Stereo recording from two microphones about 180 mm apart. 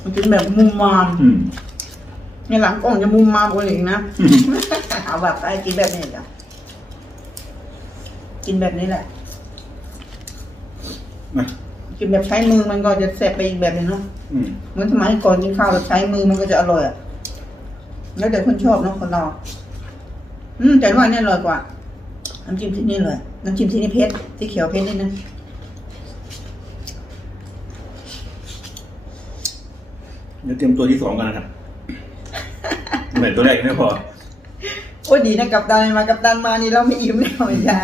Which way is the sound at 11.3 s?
15° right (ahead or behind).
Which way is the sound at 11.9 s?
5° left (ahead or behind).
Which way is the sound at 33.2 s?
15° right (ahead or behind).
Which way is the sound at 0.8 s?
10° left (ahead or behind).